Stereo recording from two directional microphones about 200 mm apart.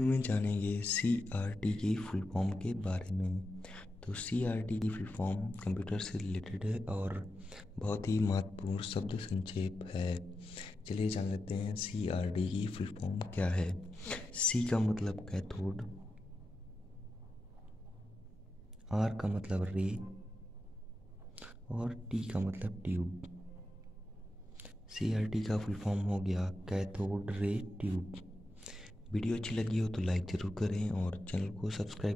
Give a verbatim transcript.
में जानेंगे C R T की फुल फॉर्म के बारे में। तो सी आर टी की फुल फॉर्म कंप्यूटर से रिलेटेड है और बहुत ही महत्वपूर्ण शब्द संक्षेप है। चलिए जान लेते हैं सी आर टी की फुल फॉर्म क्या है। सी का मतलब कैथोड, आर का मतलब रे और टी का मतलब ट्यूब। सी आर टी का फुल फॉर्म हो गया कैथोड रे ट्यूब। वीडियो अच्छी लगी हो तो लाइक ज़रूर करें और चैनल को सब्सक्राइब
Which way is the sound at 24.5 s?
5° right (ahead or behind).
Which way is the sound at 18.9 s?
Centre (ahead or behind).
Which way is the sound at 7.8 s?
10° left (ahead or behind).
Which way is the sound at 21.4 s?
5° right (ahead or behind).